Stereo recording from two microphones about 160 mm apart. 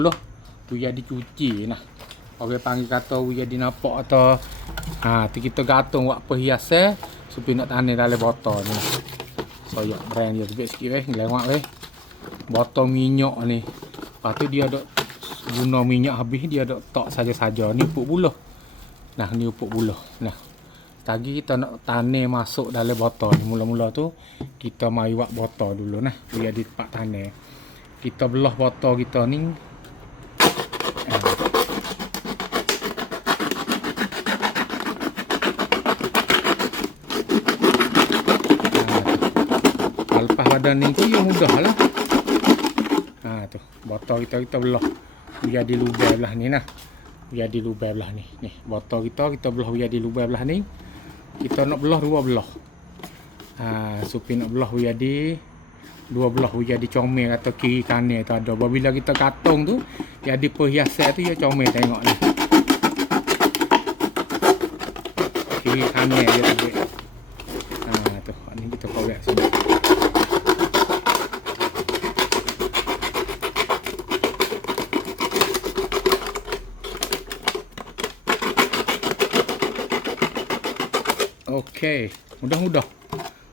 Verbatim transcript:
loh uya dicuci nah. Orang panggil kata uya dinapok atau ha tu kita gantung buat perhiasan supaya nak tanam dalam botol ni. Soyak brand dia tebik sikit weh, ngelewak weh. Botol minyak ni. Lepas tu dia ada guna minyak habis dia ada tok saja-saja ni pupuk buluh. Nah ni pupuk buluh. Nah. Tadi kita nak tanam masuk dalam botol ni. Mula-mula tu kita mai buat botol dulu nah. Uya di tempat tanam. Kita belah botol kita ni. Dan ni tu yang mudah lah. Ha tu, botol kita kita belah. Biar di lubang belah ni nah. Biar di lubang belah ni. Ni, botol kita kita belah biar di lubang belah ni. Kita nak belah dua belah. Ha, supaya nak belah biar di dua belah biar di comel atau kiri kanan tu ada. Bila kita katung tu, biar di perhiasan tu ya comel tengok ni. Kiri kanan dia tu. Ha tu, ni kita korek sini. Okey, mudah-mudah.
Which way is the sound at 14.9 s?
Centre (ahead or behind).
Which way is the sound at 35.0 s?
15° left (ahead or behind).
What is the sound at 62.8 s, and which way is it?
Scratch, 20° left (ahead or behind).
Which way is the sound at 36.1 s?
20° left (ahead or behind).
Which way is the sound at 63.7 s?
10° left (ahead or behind).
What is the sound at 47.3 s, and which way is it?
Speech, 45° left (ahead or behind).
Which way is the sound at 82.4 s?
90° left.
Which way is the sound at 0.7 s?
35° left (ahead or behind).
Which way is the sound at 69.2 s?
20° left (ahead or behind).